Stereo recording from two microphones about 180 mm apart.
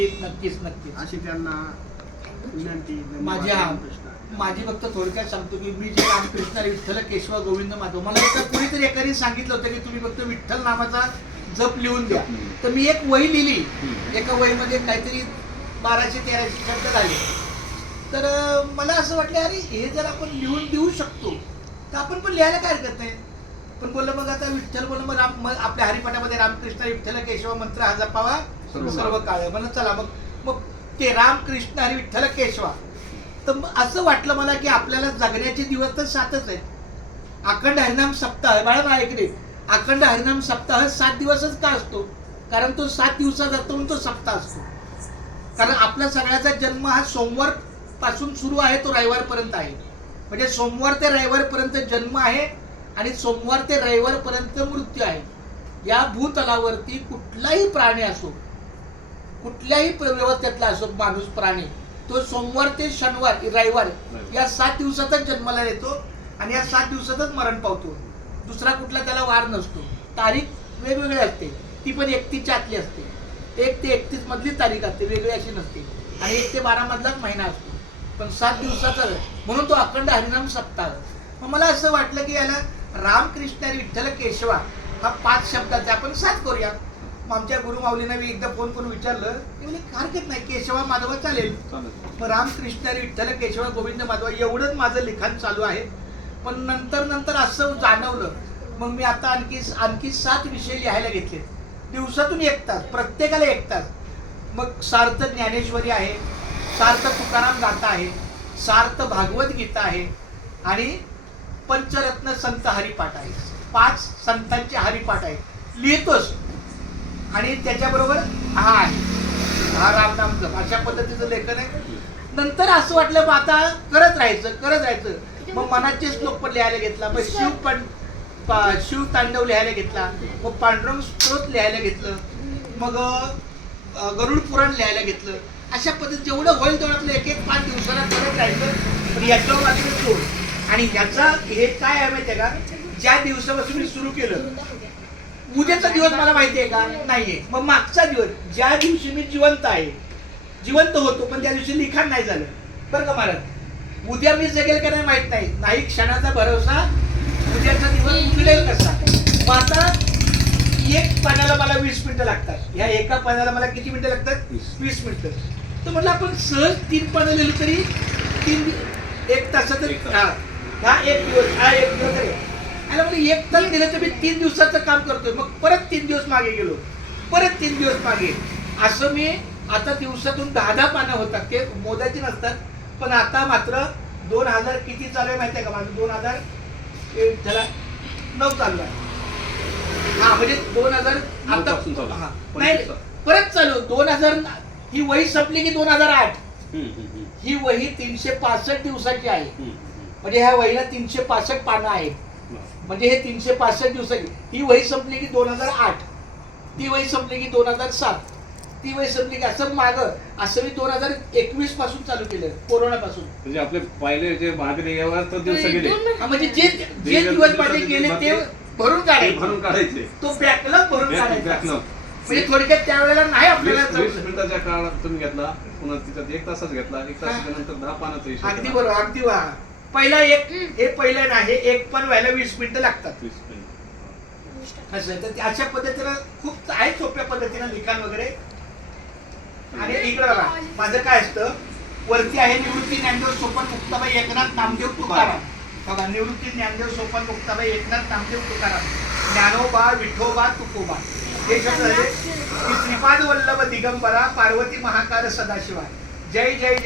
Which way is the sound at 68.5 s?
15° right (ahead or behind).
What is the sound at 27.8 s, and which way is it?
Speech, 20° right (ahead or behind).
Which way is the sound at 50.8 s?
15° right (ahead or behind).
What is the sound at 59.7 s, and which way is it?
Speech, 20° right (ahead or behind).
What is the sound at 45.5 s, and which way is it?
Speech, 15° right (ahead or behind).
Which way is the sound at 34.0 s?
15° right (ahead or behind).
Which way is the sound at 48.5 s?
20° right (ahead or behind).